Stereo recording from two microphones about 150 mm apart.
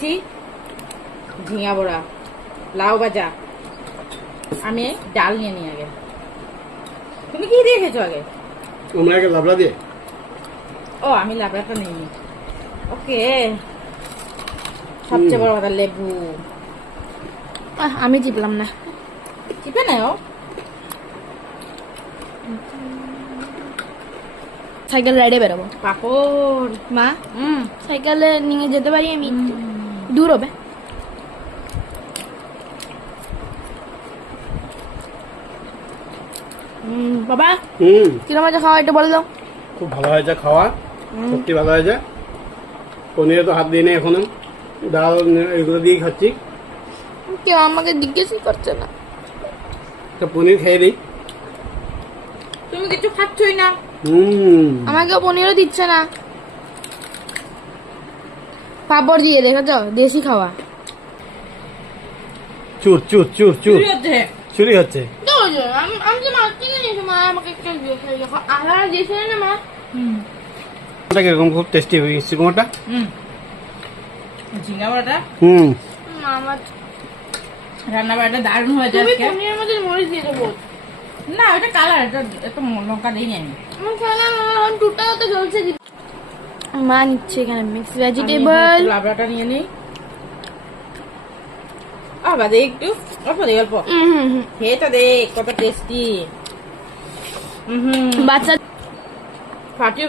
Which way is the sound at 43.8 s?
25° right (ahead or behind).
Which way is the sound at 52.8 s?
90° left.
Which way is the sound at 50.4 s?
40° right (ahead or behind).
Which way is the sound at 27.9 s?
35° right (ahead or behind).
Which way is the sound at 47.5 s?
25° right (ahead or behind).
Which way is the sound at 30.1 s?
35° right (ahead or behind).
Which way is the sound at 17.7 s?
25° right (ahead or behind).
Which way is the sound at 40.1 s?
10° right (ahead or behind).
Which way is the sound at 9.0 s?
90° right.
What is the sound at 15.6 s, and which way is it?
A woman's voice, 25° left (ahead or behind).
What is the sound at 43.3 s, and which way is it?
Speech, 10° right (ahead or behind).